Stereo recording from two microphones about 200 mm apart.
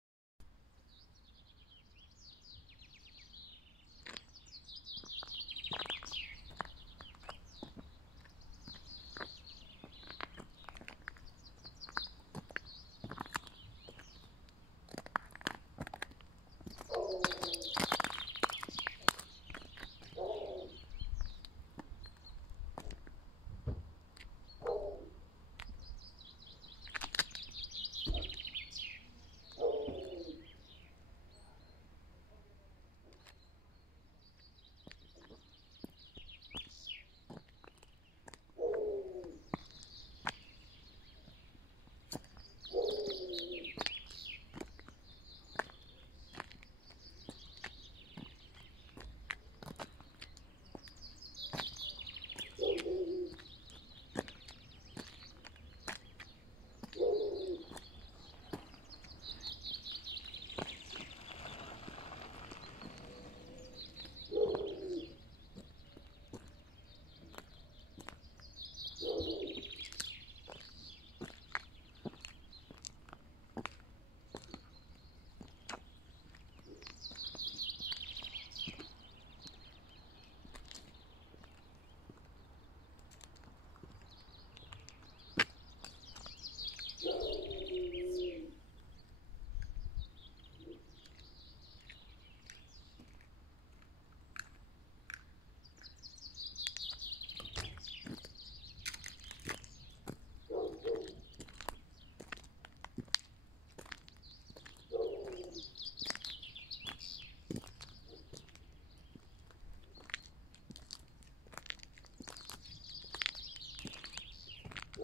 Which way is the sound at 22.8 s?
15° left (ahead or behind).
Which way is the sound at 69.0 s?
55° right (ahead or behind).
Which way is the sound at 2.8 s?
45° left (ahead or behind).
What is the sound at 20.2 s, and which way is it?
Bird, 25° right (ahead or behind).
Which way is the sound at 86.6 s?
45° left (ahead or behind).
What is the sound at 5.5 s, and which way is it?
Bird, centre (ahead or behind).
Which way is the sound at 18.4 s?
15° left (ahead or behind).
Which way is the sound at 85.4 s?
10° left (ahead or behind).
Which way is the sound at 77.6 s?
45° right (ahead or behind).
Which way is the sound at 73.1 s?
5° left (ahead or behind).